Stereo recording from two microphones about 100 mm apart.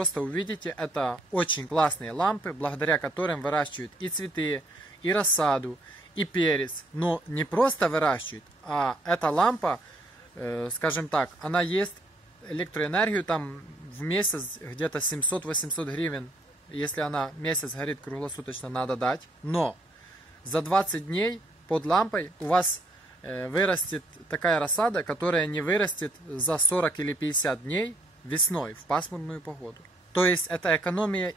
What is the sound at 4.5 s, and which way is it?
Speech, 35° left (ahead or behind).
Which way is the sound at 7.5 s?
15° left (ahead or behind).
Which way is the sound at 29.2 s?
10° left (ahead or behind).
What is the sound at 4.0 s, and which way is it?
Speech, 45° left (ahead or behind).